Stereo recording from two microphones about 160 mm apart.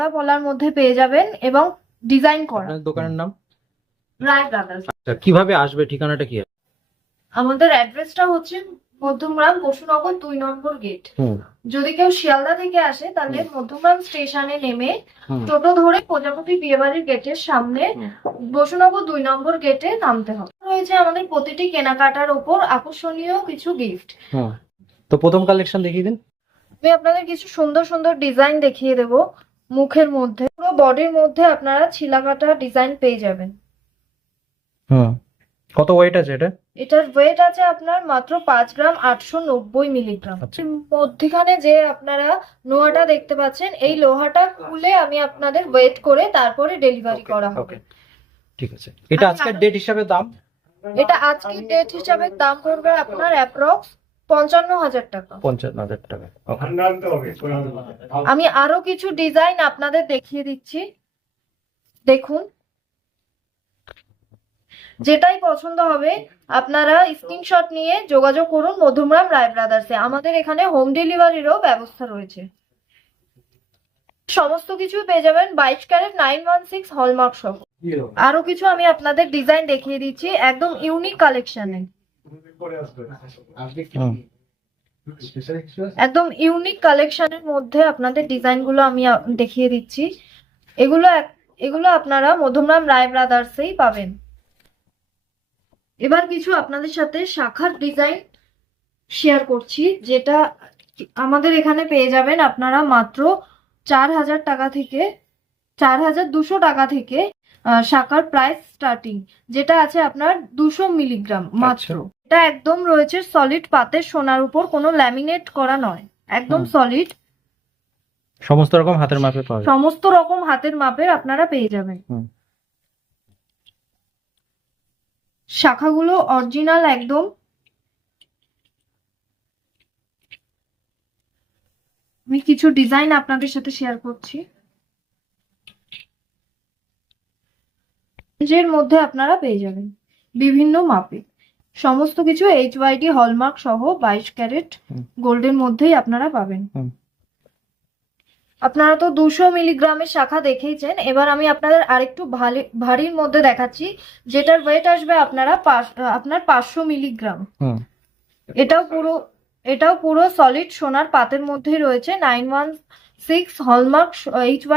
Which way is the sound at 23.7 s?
10° right (ahead or behind).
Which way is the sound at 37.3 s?
10° right (ahead or behind).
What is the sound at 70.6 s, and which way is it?
A woman's voice, 10° right (ahead or behind).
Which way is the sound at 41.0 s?
35° right (ahead or behind).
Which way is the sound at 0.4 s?
5° left (ahead or behind).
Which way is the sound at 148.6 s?
10° right (ahead or behind).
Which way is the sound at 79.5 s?
15° right (ahead or behind).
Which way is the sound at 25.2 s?
15° right (ahead or behind).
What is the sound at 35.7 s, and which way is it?
Speech, 5° right (ahead or behind).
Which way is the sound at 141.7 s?
10° right (ahead or behind).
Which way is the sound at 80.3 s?
5° left (ahead or behind).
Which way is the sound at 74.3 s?
10° right (ahead or behind).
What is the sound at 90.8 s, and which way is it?
A woman's voice, centre (ahead or behind).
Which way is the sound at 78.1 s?
Centre (ahead or behind).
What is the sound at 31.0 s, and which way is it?
A woman's voice, 25° right (ahead or behind).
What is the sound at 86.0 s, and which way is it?
A woman's voice, centre (ahead or behind).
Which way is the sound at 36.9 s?
20° right (ahead or behind).